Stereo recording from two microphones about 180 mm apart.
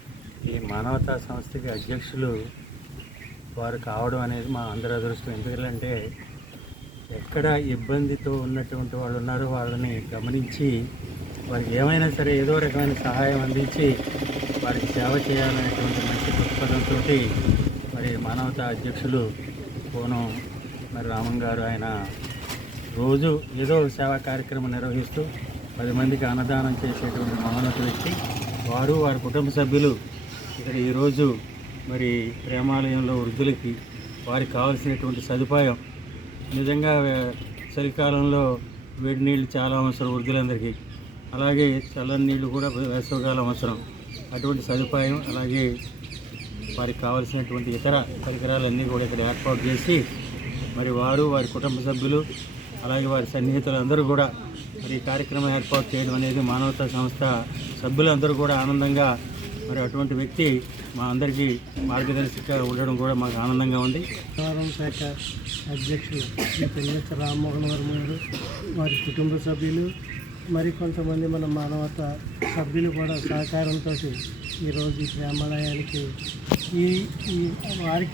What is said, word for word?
ఈ మానవతా సంస్థకి అధ్యక్షులు వారు కావడం అనేది మా అందరి అదృష్టం. ఎందుకంటే ఎక్కడ ఇబ్బందితో ఉన్నటువంటి వాళ్ళు ఉన్నారో వాళ్ళని గమనించి వారికి ఏమైనా సరే ఏదో రకమైన సహాయం అందించి వారికి సేవ చేయాలనేటువంటి మంచి దృక్పథంతో మరి మానవతా అధ్యక్షులు కోనం మరి రామన్ గారు ఆయన రోజు ఏదో సేవా కార్యక్రమం నిర్వహిస్తూ పది మందికి అన్నదానం చేసేటువంటి మహోన్నత వ్యక్తి. వారు వారి కుటుంబ సభ్యులు ఇక్కడ ఈరోజు మరి ప్రేమాలయంలో వృద్ధులకి వారికి కావాల్సినటువంటి సదుపాయం, నిజంగా చలికాలంలో వేడి నీళ్ళు చాలా అవసరం వృద్ధులందరికీ, అలాగే చల్లని నీళ్ళు కూడా వేసవికాలం అవసరం. అటువంటి సదుపాయం అలాగే వారికి కావాల్సినటువంటి ఇతర పరికరాలన్నీ కూడా ఇక్కడ ఏర్పాటు చేసి మరి వారు వారి కుటుంబ సభ్యులు అలాగే వారి సన్నిహితులందరూ కూడా మరి ఈ కార్యక్రమం ఏర్పాటు చేయడం అనేది మానవతా సంస్థ సభ్యులందరూ కూడా ఆనందంగా, మరి అటువంటి వ్యక్తి మా అందరికీ మార్గదర్శిగా ఉండడం కూడా మాకు ఆనందంగా ఉంది. వ్యవహారం శాఖ అధ్యక్షులు శ్రీ పెన్నెత్త రామ్మోహన్ వర్మ గారు, వారి కుటుంబ సభ్యులు, మరి కొంతమంది మన మానవతా సభ్యులు కూడా సహకారంతో ఈరోజు ఈ ప్రేమాలయానికి ఈ వారికి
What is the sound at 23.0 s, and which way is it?
Speech, 30° left (ahead or behind).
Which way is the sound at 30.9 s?
30° left (ahead or behind).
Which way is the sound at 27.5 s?
30° left (ahead or behind).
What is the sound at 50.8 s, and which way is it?
Speech, 30° left (ahead or behind).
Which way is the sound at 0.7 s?
20° left (ahead or behind).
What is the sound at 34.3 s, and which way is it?
Speech, 30° left (ahead or behind).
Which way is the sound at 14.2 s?
40° right (ahead or behind).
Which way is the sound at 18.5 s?
30° left (ahead or behind).